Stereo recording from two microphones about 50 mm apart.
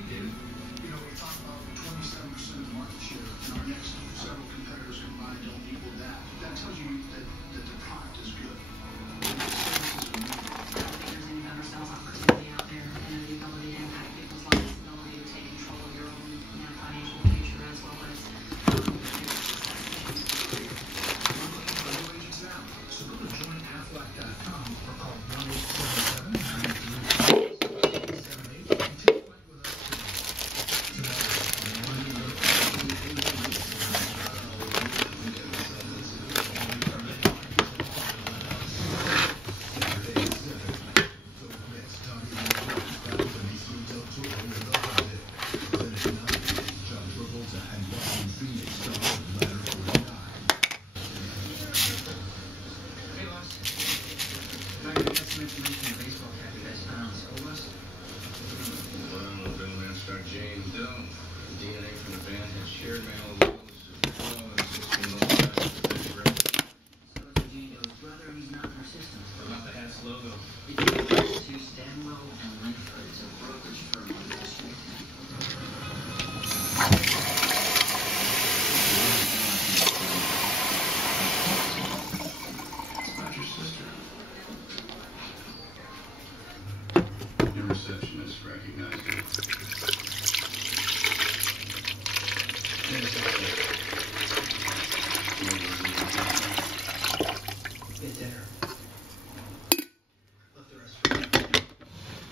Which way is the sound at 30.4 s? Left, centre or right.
Centre.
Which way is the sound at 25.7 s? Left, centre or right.
Centre.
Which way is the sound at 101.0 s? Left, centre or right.
Centre.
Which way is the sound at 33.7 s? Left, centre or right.
Centre.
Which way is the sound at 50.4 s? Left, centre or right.
Centre.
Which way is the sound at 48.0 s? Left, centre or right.
Centre.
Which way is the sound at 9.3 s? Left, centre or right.
Centre.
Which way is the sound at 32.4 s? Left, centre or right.
Centre.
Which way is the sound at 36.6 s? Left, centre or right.
Centre.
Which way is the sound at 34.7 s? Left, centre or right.
Centre.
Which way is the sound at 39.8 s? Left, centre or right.
Centre.